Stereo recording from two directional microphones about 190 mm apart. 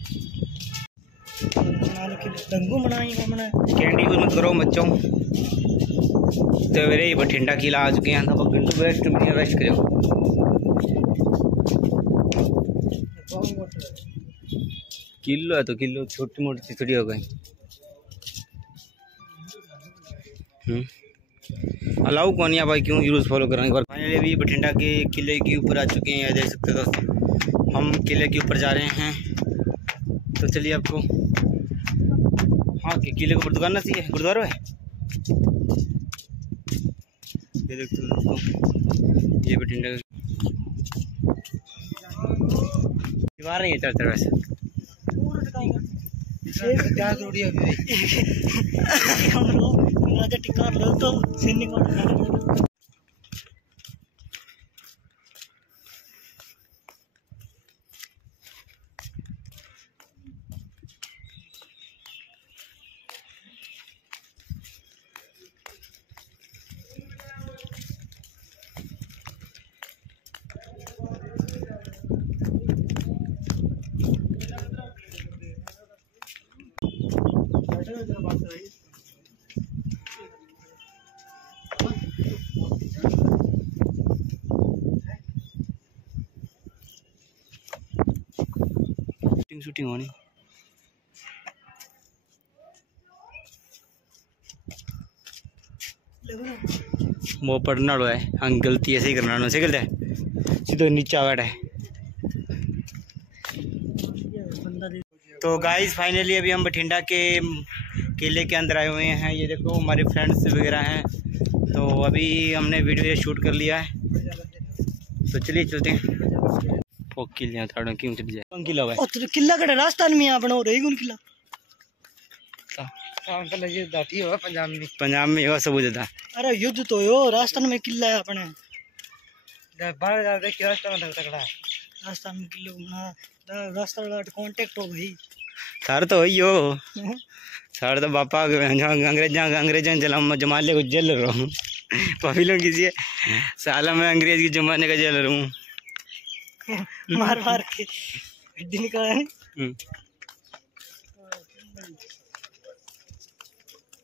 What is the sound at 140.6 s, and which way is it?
Speech, 30° right (ahead or behind).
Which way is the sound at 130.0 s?
25° left (ahead or behind).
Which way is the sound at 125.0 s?
15° right (ahead or behind).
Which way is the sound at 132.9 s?
50° right (ahead or behind).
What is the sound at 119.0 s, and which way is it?
Speech, 45° right (ahead or behind).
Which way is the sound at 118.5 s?
25° right (ahead or behind).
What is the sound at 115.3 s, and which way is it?
Speech, 10° right (ahead or behind).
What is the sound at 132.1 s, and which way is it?
Speech, 35° right (ahead or behind).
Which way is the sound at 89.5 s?
5° right (ahead or behind).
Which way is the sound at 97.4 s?
30° right (ahead or behind).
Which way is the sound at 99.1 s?
5° left (ahead or behind).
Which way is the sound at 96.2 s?
30° left (ahead or behind).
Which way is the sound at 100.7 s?
35° right (ahead or behind).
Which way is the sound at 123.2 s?
35° left (ahead or behind).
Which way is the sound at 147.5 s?
30° right (ahead or behind).